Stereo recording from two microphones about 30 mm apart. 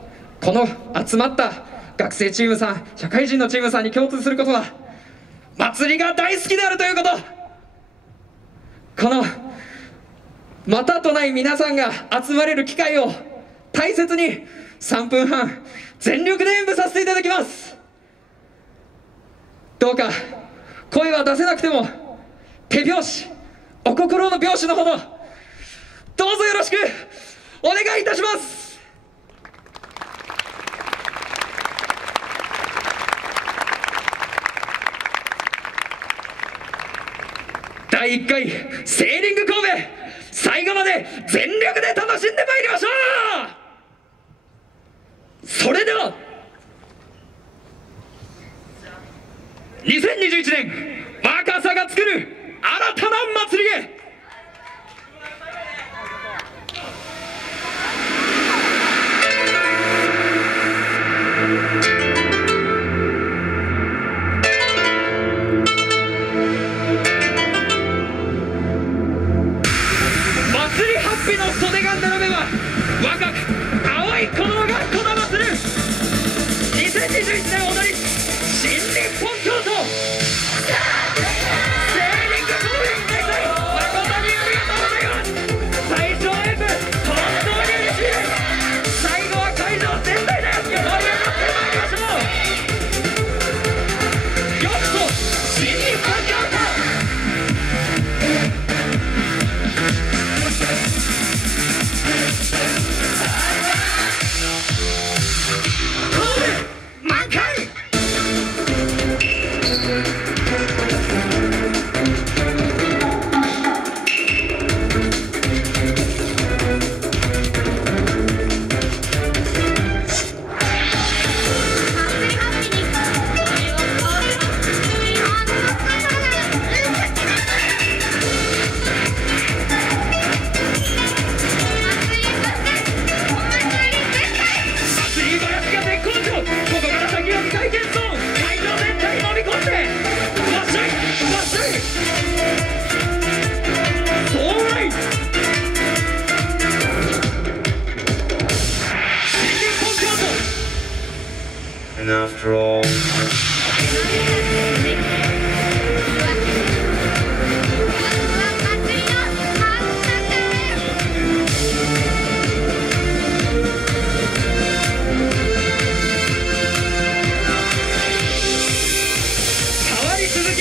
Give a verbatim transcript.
この集まった学生チームさん、社会人のチームさんに共通することは、祭りが大好きであるということ。このまたとない皆さんが集まれる機会を大切にさんぷんはん全力で演舞させていただきます。どうか声は出せなくても手拍子、お心の拍子のほどどうぞよろしくお願いいたします。だいいっかいセーリング神戸、最後まで全力で楽しんでまいりましょう。それではにせんにじゅういちねん若さが作る新たな祭りへ。祭りの袖が並べば若く青い子供がこだまするにせんにじゅういちねん踊り新日本京都セーリング公演開催、誠にありがとうございます。最初演舞本当に嬉しいです。最後は会場全体で盛り上がってまいりましょう。よくぞ新日本京都。After all,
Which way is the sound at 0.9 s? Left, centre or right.
Centre.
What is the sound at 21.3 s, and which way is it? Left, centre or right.
A man's voice, centre.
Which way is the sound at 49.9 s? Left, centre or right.
Centre.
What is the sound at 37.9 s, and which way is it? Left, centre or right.
A man's voice, centre.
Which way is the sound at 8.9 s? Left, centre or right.
Centre.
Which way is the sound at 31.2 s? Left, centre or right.
Centre.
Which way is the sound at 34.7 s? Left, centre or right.
Centre.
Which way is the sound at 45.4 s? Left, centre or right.
Centre.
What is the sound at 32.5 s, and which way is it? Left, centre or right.
Applause, centre.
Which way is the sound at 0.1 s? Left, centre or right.
Centre.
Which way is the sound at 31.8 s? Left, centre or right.
Centre.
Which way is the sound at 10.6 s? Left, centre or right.
Centre.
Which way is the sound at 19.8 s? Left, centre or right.
Centre.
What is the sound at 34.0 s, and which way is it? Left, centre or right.
Applause, left.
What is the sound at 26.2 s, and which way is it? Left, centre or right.
A man's voice, centre.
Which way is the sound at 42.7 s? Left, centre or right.
Centre.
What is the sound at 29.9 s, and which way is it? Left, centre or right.
Applause, centre.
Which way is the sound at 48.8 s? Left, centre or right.
Left.